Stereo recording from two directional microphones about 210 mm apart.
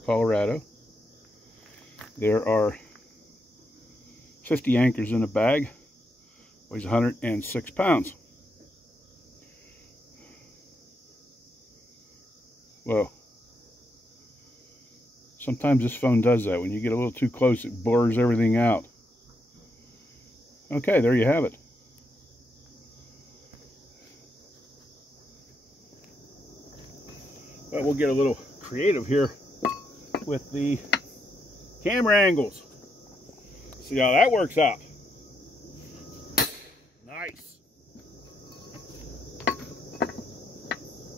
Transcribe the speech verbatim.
Colorado. There are fifty anchors in a bag. Weighs one hundred six pounds. Whoa. Sometimes this phone does that. When you get a little too close, it blurs everything out. Okay, there you have it. But we'll get a little creative here with the camera angles. See how that works out. Nice.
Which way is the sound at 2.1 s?
10° left (ahead or behind).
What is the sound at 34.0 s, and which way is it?
Speech, 40° left (ahead or behind).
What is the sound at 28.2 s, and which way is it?
Speech, 35° left (ahead or behind).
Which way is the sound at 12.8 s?
10° left (ahead or behind).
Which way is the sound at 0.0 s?
5° left (ahead or behind).